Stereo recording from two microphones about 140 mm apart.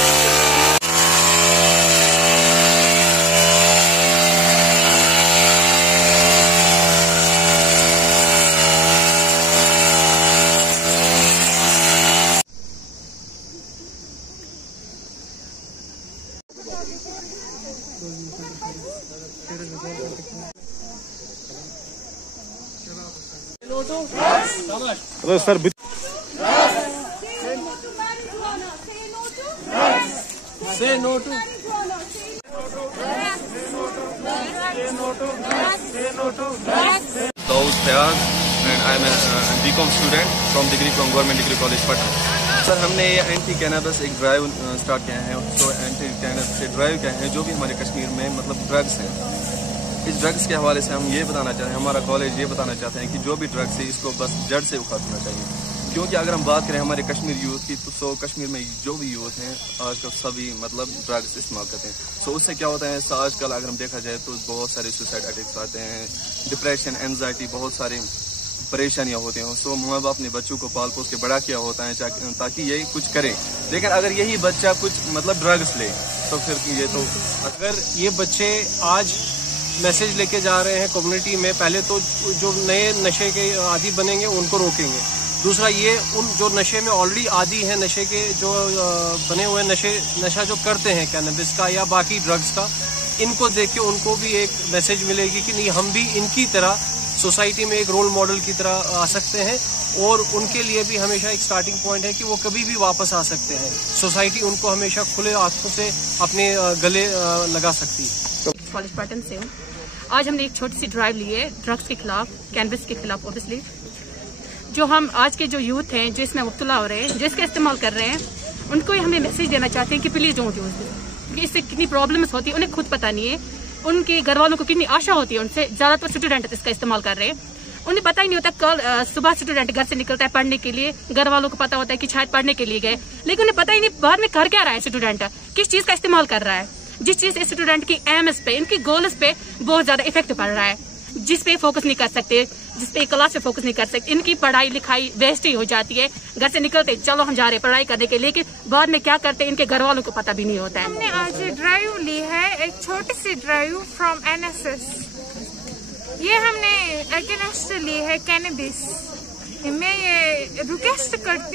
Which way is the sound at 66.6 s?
10° left (ahead or behind).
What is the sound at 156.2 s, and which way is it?
Speech, centre (ahead or behind).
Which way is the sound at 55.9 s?
5° left (ahead or behind).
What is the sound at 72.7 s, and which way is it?
Speech, 5° left (ahead or behind).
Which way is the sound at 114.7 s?
15° left (ahead or behind).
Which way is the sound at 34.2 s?
10° left (ahead or behind).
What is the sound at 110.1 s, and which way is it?
Speech, 15° left (ahead or behind).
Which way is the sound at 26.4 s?
35° left (ahead or behind).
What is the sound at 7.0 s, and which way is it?
Chainsaw, 20° right (ahead or behind).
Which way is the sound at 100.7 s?
5° left (ahead or behind).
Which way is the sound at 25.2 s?
5° right (ahead or behind).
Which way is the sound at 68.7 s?
10° left (ahead or behind).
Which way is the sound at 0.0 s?
Centre (ahead or behind).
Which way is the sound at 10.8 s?
10° right (ahead or behind).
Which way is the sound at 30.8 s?
25° left (ahead or behind).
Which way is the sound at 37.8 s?
5° left (ahead or behind).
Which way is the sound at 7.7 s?
15° right (ahead or behind).